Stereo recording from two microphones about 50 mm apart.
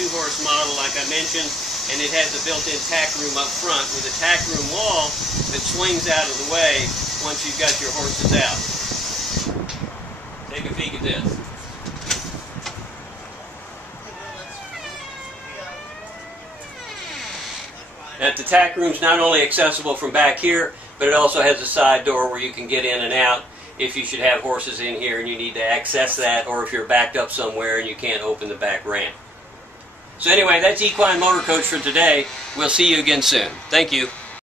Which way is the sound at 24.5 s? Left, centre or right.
Right.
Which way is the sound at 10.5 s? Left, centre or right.
Centre.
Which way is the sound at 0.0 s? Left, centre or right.
Centre.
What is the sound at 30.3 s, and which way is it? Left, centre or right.
Speech, right.